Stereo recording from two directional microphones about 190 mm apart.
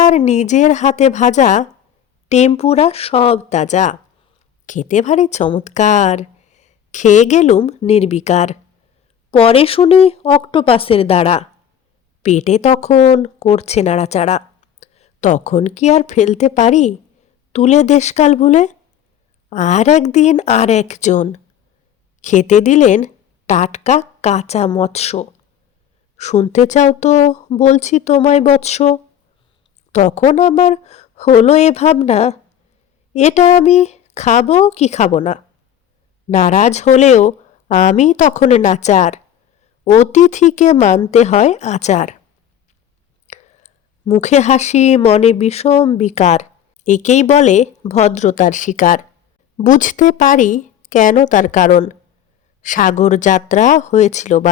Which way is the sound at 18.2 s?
35° left (ahead or behind).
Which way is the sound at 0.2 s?
35° left (ahead or behind).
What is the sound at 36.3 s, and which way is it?
Speech, 40° left (ahead or behind).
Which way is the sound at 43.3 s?
35° left (ahead or behind).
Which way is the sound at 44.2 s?
35° left (ahead or behind).